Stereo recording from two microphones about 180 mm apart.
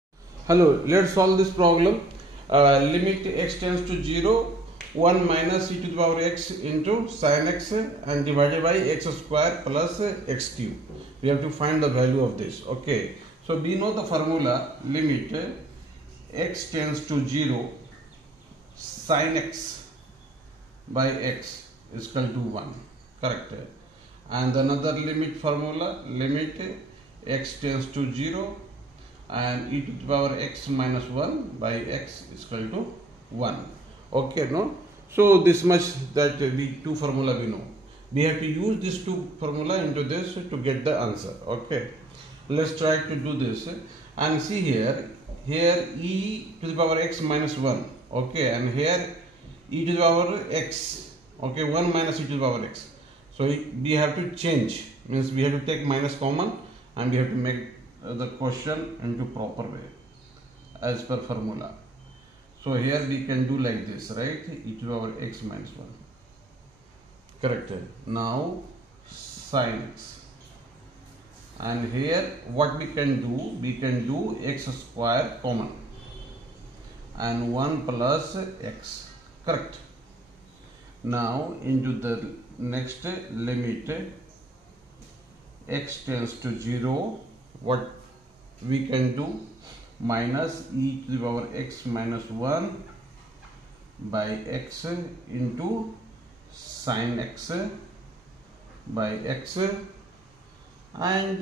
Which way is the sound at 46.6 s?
35° right (ahead or behind).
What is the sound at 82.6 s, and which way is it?
Speech, 15° right (ahead or behind).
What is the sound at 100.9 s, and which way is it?
Speech, 20° right (ahead or behind).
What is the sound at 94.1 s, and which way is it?
Speech, 20° right (ahead or behind).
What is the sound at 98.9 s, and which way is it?
Speech, 20° right (ahead or behind).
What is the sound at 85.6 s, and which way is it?
Speech, 15° right (ahead or behind).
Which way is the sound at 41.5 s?
25° right (ahead or behind).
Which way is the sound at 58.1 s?
20° right (ahead or behind).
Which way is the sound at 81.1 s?
15° right (ahead or behind).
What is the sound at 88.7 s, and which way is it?
Speech, 25° right (ahead or behind).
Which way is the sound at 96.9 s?
20° right (ahead or behind).